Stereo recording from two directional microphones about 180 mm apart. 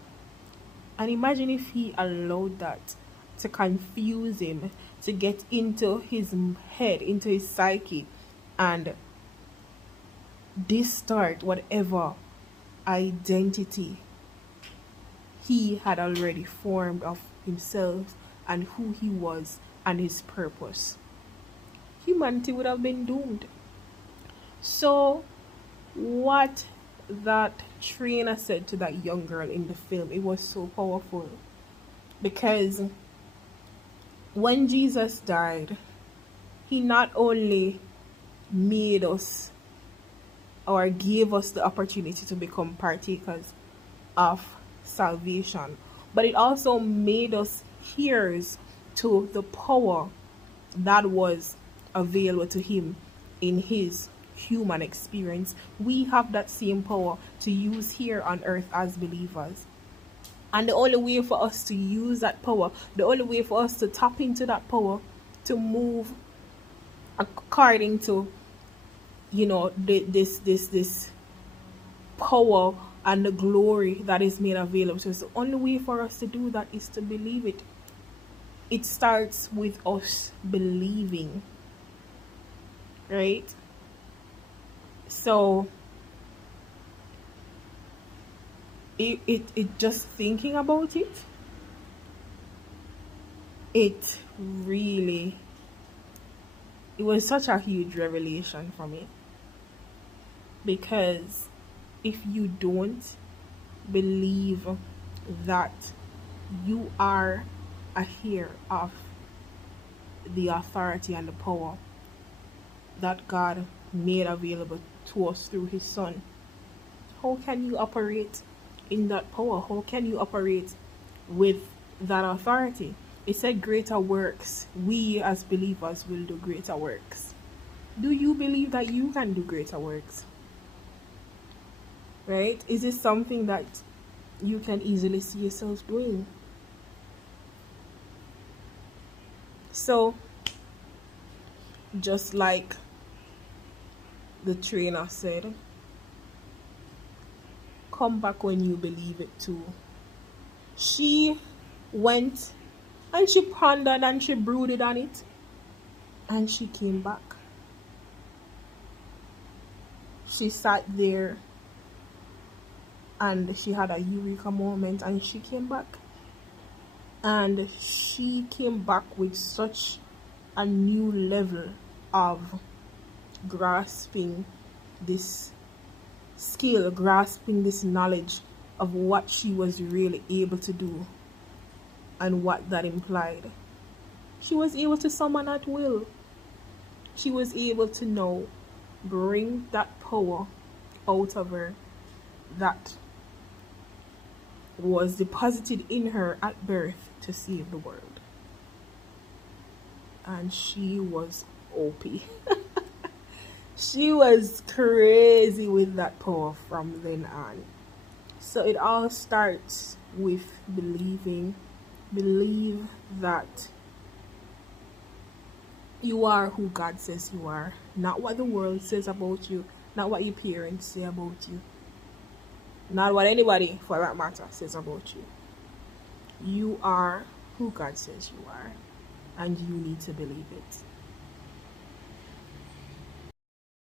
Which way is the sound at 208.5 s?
15° right (ahead or behind).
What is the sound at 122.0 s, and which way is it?
Speech, 10° right (ahead or behind).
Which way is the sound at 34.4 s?
15° right (ahead or behind).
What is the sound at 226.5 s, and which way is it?
A woman's voice, 15° right (ahead or behind).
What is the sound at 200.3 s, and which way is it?
Speech, 10° right (ahead or behind).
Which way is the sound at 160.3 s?
15° right (ahead or behind).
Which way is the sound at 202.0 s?
15° right (ahead or behind).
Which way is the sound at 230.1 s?
15° right (ahead or behind).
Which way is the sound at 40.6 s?
15° right (ahead or behind).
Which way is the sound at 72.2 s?
10° right (ahead or behind).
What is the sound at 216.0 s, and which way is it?
A woman's voice, 15° right (ahead or behind).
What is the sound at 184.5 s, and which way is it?
Speech, 15° right (ahead or behind).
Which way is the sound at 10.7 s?
10° right (ahead or behind).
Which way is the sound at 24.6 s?
10° right (ahead or behind).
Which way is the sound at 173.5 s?
15° right (ahead or behind).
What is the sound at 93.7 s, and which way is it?
Speech, 10° right (ahead or behind).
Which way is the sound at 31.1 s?
5° left (ahead or behind).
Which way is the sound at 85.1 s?
10° right (ahead or behind).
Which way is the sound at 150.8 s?
15° right (ahead or behind).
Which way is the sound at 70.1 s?
10° right (ahead or behind).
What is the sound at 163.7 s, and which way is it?
Speech, 15° right (ahead or behind).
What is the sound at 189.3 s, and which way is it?
Speech, 15° right (ahead or behind).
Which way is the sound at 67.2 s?
10° right (ahead or behind).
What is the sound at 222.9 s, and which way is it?
A woman's voice, 15° right (ahead or behind).